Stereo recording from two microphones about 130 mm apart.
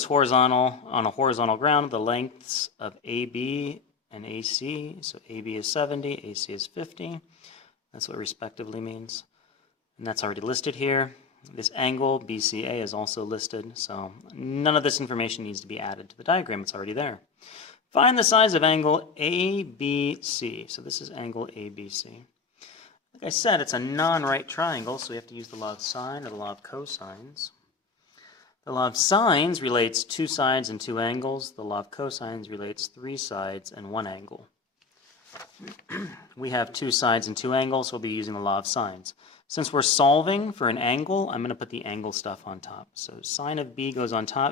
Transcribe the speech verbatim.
horizontal on a horizontal ground, the lengths of A B and A C. So A B is seventy, A C is fifty. That's what respectively means. And that's already listed here. This angle, B C A, is also listed. So none of this information needs to be added to the diagram. It's already there. Find the size of angle A B C. So this is angle A B C. Like I said, it's a non-right triangle, so we have to use the law of sine or the law of cosines. The law of sines relates two sides and two angles. The law of cosines relates three sides and one angle. We have two sides and two angles, so we'll be using the law of sines. Since we're solving for an angle, I'm going to put the angle stuff on top. So sine of B goes on top.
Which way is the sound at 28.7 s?
30° left (ahead or behind).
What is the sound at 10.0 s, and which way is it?
Speech, 50° left (ahead or behind).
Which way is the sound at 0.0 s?
55° left (ahead or behind).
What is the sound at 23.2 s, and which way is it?
Speech, 40° left (ahead or behind).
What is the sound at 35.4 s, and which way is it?
Speech, 15° left (ahead or behind).